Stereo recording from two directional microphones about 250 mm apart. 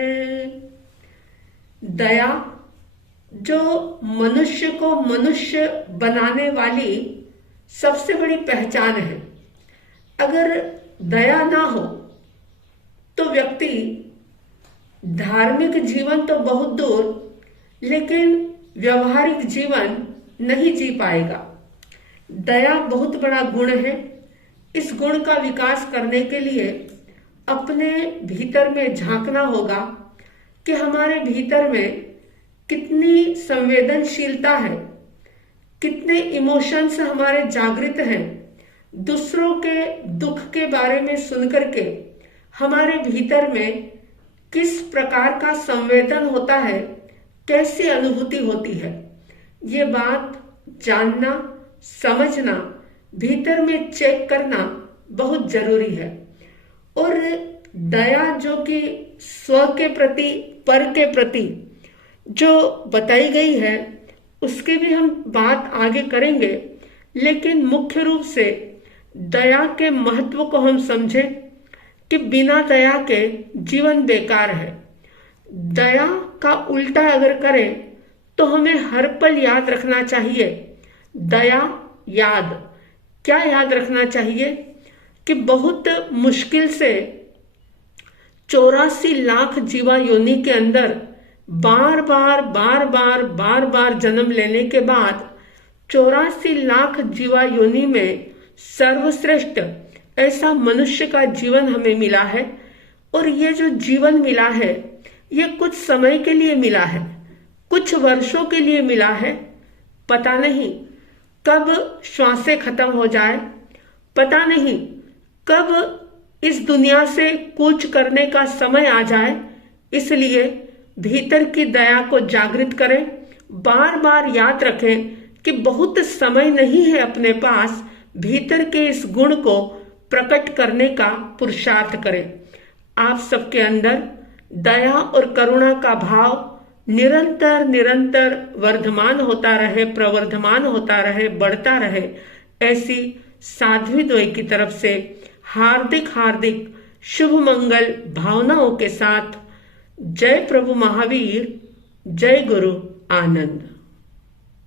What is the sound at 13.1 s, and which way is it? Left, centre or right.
A woman's voice, left.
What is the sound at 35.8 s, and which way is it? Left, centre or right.
A woman's voice, left.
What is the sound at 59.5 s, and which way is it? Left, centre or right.
A woman's voice, left.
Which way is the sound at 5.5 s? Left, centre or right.
Left.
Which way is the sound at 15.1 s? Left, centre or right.
Left.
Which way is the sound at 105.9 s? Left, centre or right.
Left.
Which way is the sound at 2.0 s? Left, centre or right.
Left.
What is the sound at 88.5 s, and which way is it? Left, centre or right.
Speech, left.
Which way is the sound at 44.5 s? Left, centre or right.
Left.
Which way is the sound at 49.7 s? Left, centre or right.
Left.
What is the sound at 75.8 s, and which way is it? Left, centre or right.
A woman's voice, left.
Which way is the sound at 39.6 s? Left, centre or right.
Left.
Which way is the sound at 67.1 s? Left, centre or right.
Left.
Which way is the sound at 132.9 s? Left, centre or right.
Left.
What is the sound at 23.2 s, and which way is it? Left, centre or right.
A woman's voice, left.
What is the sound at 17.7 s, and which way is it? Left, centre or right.
A woman's voice, left.